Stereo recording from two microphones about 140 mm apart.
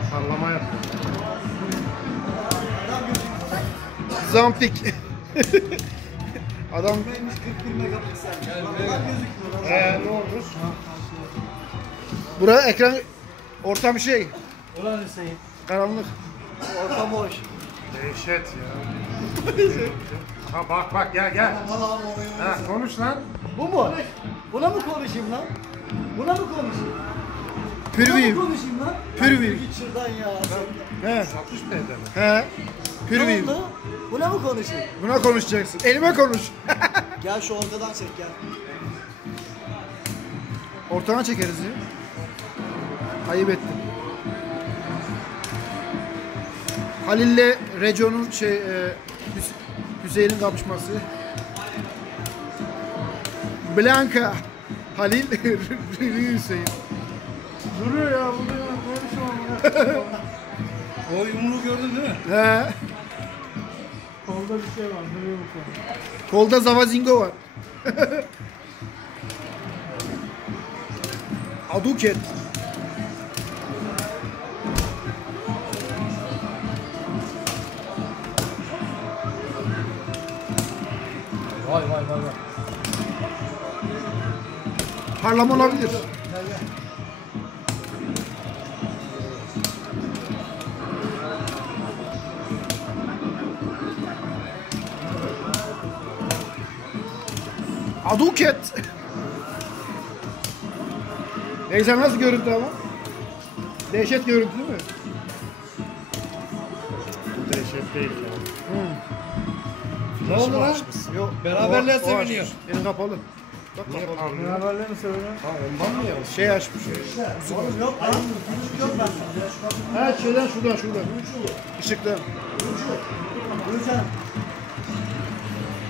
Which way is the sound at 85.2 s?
Centre (ahead or behind).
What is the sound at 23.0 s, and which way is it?
Speech, 15° left (ahead or behind).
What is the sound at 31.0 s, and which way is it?
Speech, 5° left (ahead or behind).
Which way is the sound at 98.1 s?
Centre (ahead or behind).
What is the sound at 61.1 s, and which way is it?
Speech, 65° right (ahead or behind).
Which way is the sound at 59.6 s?
Centre (ahead or behind).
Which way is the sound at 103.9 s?
20° right (ahead or behind).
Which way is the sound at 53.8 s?
Centre (ahead or behind).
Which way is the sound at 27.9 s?
5° right (ahead or behind).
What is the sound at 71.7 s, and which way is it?
Speech, 10° left (ahead or behind).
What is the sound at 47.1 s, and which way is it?
Speech, centre (ahead or behind).